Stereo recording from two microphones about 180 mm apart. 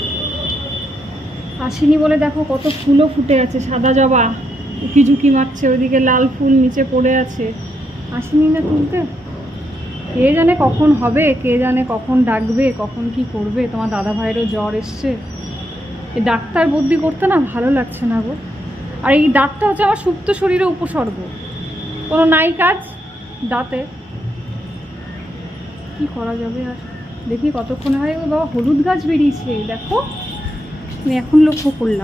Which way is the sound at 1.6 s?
5° right (ahead or behind).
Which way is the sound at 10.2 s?
10° right (ahead or behind).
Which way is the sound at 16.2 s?
5° right (ahead or behind).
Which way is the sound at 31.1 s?
Centre (ahead or behind).